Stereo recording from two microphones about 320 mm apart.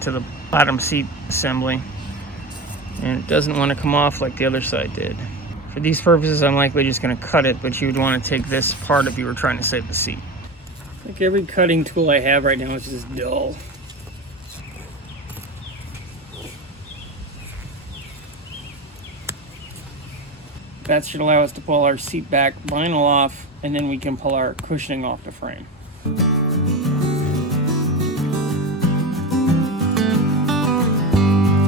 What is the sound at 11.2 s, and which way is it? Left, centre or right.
Speech, right.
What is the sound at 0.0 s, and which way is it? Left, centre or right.
Speech, centre.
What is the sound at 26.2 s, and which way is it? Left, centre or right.
Music, centre.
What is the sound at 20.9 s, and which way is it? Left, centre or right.
Speech, right.